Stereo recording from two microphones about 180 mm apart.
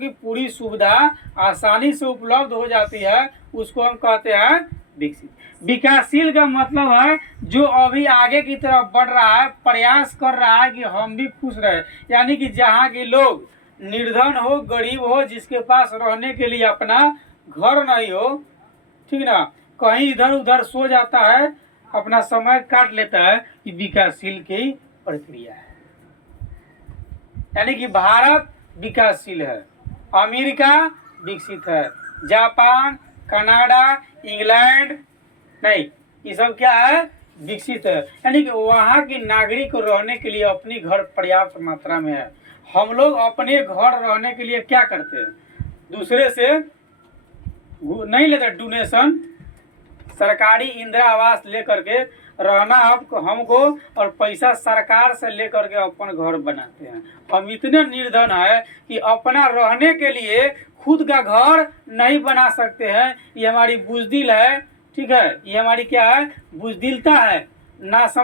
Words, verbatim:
की पूरी सुविधा आसानी से उपलब्ध हो जाती है उसको हम कहते हैं विकसित। विकासशील का मतलब है जो अभी आगे की तरफ बढ़ रहा है, प्रयास कर रहा है कि हम भी खुश रहे, यानी कि जहाँ के लोग निर्धन हो, गरीब हो, जिसके पास रहने के लिए अपना घर नहीं हो, ठीक ना, कहीं इधर उधर सो जाता है, अपना समय काट लेता है, ये विकासशील की प्रक्रिया है। यानी कि भारत विकासशील है, अमेरिका विकसित है, जापान, कनाडा, इंग्लैंड नहीं, ये सब क्या है, विकसित है। यानी कि वहाँ के नागरिक को रहने के लिए अपनी घर पर्याप्त मात्रा में है। हम लोग अपने घर रहने के लिए क्या करते हैं, दूसरे से नहीं लेते डोनेशन, सरकारी इंदिरा आवास लेकर के रहना आपको हमको और पैसा सरकार से लेकर के अपन घर बनाते हैं। हम इतने निर्धन है कि अपना रहने के लिए खुद का घर नहीं बना सकते हैं। ये हमारी बुज़दिल है, ठीक है, ये हमारी क्या है, बुज़दिलता है, ना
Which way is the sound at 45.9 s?
45° left (ahead or behind).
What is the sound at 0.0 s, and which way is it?
Speech, 45° left (ahead or behind).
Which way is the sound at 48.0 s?
40° left (ahead or behind).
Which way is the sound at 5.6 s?
45° left (ahead or behind).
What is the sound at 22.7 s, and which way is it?
Speech, 45° left (ahead or behind).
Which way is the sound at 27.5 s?
45° left (ahead or behind).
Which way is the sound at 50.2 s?
45° left (ahead or behind).